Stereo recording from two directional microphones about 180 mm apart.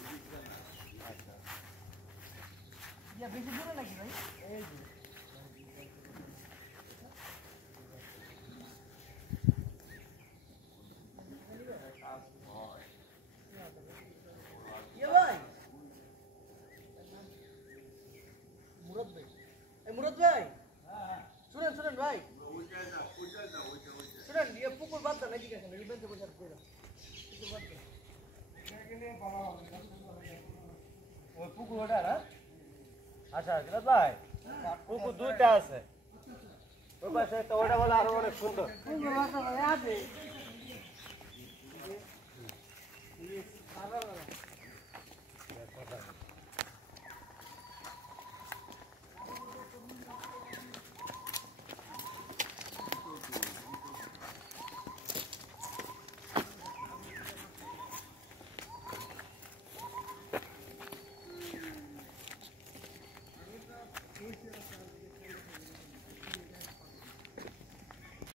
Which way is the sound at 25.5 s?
10° left (ahead or behind).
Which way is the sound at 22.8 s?
65° left (ahead or behind).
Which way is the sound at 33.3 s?
15° left (ahead or behind).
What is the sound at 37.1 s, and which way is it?
Speech, 15° left (ahead or behind).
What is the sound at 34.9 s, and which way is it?
A man's voice, centre (ahead or behind).